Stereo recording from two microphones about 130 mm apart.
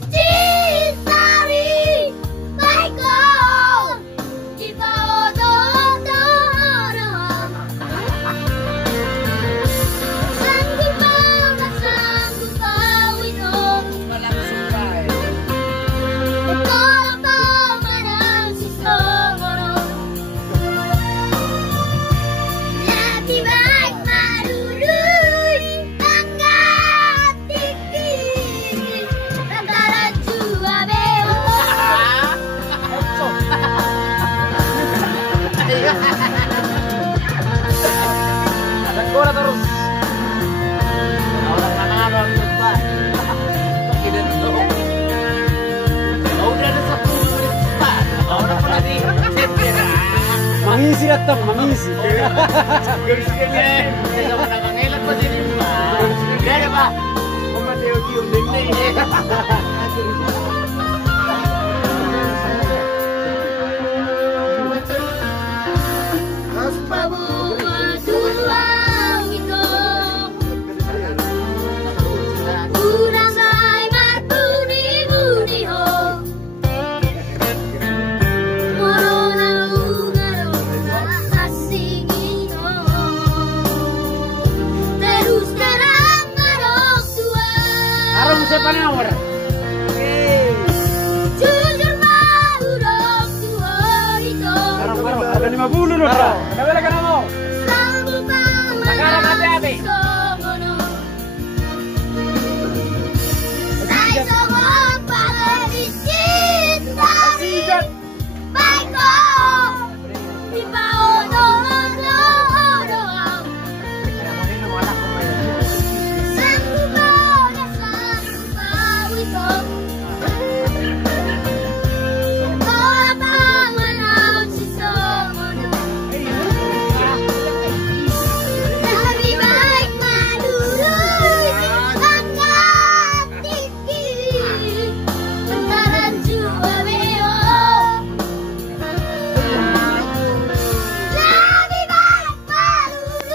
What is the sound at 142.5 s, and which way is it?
Music, 15° right (ahead or behind).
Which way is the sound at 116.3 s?
85° right.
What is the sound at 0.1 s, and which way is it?
Child singing, 20° right (ahead or behind).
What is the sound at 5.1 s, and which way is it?
Music, 25° right (ahead or behind).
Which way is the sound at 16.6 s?
30° right (ahead or behind).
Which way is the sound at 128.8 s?
20° right (ahead or behind).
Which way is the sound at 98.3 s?
20° right (ahead or behind).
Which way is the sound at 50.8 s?
30° right (ahead or behind).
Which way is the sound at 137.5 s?
20° right (ahead or behind).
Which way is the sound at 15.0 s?
5° right (ahead or behind).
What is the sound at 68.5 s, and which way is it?
Child singing, 20° right (ahead or behind).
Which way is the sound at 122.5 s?
20° right (ahead or behind).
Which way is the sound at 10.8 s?
35° right (ahead or behind).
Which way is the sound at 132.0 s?
20° right (ahead or behind).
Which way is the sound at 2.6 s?
20° right (ahead or behind).